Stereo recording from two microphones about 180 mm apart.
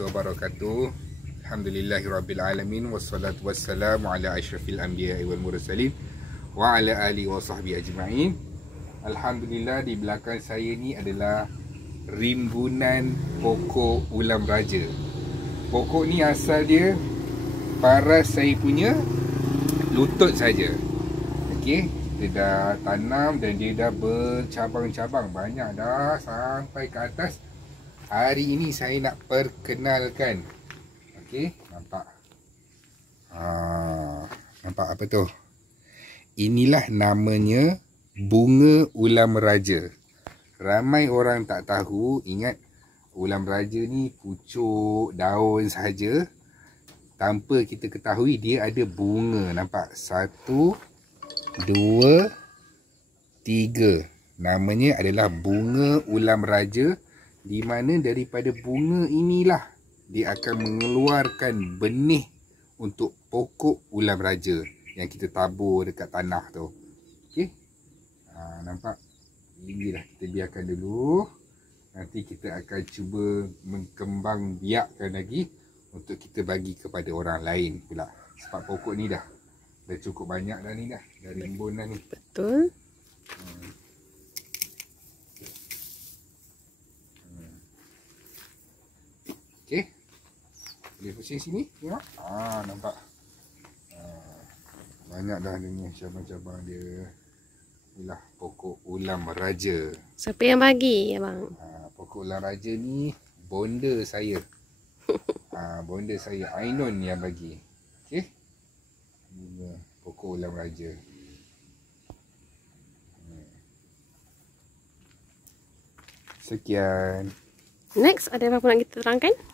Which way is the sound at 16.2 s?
10° right (ahead or behind).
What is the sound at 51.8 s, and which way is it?
Speech, 50° right (ahead or behind).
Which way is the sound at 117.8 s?
15° left (ahead or behind).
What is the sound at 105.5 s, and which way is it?
Speech, 20° right (ahead or behind).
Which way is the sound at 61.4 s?
15° right (ahead or behind).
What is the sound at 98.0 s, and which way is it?
Speech, 15° right (ahead or behind).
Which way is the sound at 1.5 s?
Centre (ahead or behind).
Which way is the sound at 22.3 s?
10° right (ahead or behind).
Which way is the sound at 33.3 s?
35° right (ahead or behind).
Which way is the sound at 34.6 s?
40° right (ahead or behind).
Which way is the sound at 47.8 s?
15° right (ahead or behind).